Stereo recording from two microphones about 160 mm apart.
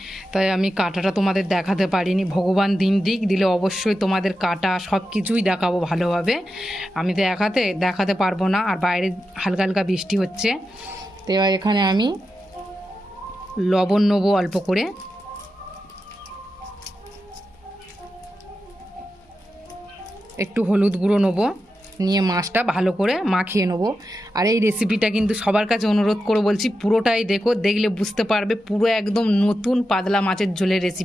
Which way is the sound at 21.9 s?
25° right (ahead or behind).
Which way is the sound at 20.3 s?
15° right (ahead or behind).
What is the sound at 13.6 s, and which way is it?
Speech, centre (ahead or behind).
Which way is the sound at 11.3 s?
25° right (ahead or behind).